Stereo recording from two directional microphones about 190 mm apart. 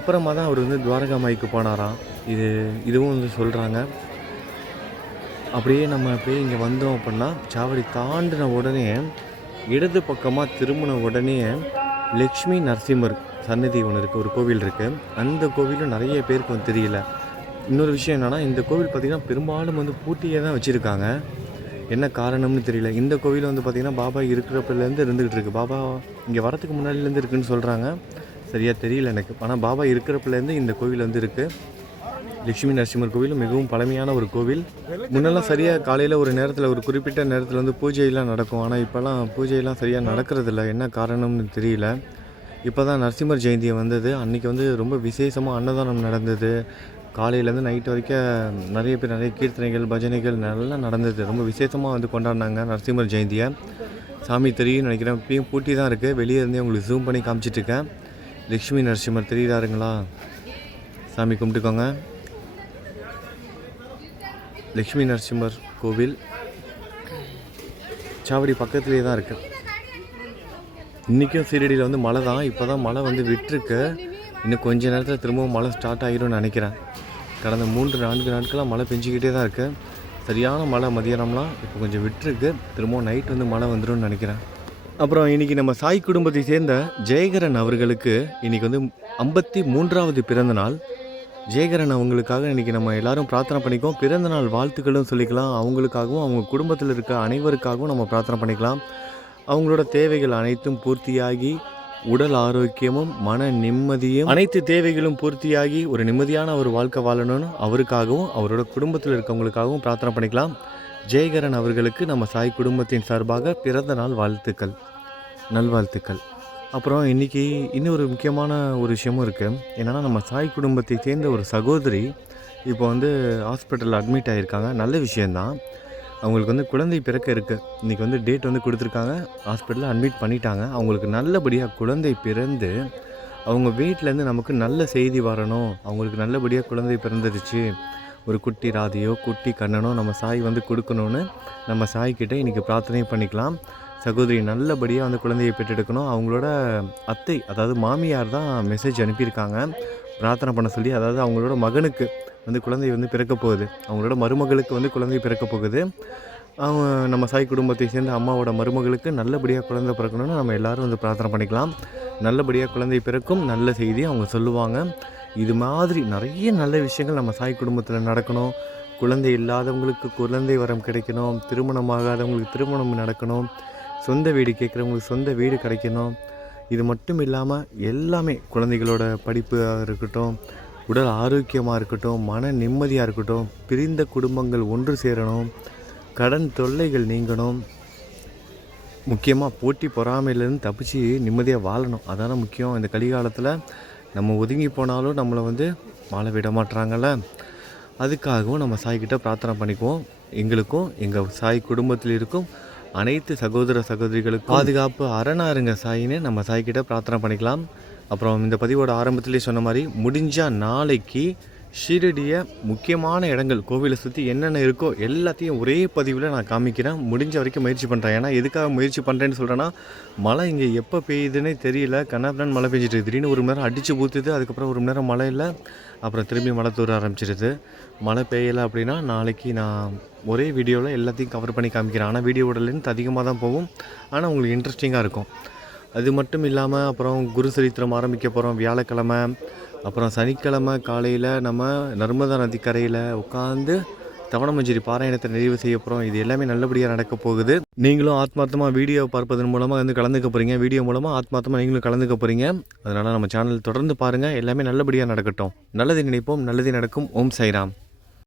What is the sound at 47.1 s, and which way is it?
A man's voice, centre (ahead or behind).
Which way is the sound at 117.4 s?
10° left (ahead or behind).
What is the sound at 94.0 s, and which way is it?
Speech, 10° left (ahead or behind).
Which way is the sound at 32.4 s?
5° right (ahead or behind).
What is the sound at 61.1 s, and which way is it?
A man's voice, centre (ahead or behind).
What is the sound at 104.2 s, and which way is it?
A man's voice, 5° right (ahead or behind).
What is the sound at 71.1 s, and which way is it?
A man's voice, 10° right (ahead or behind).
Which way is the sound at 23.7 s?
5° right (ahead or behind).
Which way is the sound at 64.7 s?
Centre (ahead or behind).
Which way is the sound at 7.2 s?
5° right (ahead or behind).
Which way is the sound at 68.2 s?
5° right (ahead or behind).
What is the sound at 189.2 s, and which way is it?
A man's voice, 5° left (ahead or behind).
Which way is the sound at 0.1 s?
10° right (ahead or behind).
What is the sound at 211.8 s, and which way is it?
Speech, 5° left (ahead or behind).